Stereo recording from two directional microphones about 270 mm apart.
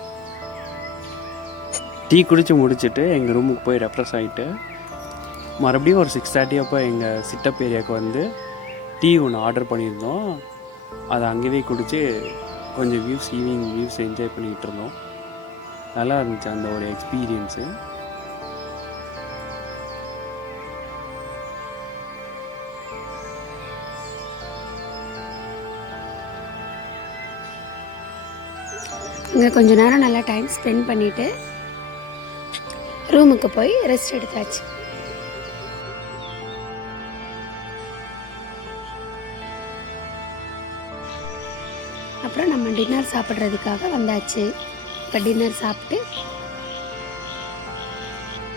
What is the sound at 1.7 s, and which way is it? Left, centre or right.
Speech, left.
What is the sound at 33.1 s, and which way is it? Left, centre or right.
Speech, left.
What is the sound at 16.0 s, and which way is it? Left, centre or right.
Speech, left.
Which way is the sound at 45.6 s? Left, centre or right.
Left.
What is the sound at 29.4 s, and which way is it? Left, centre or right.
A woman's voice, left.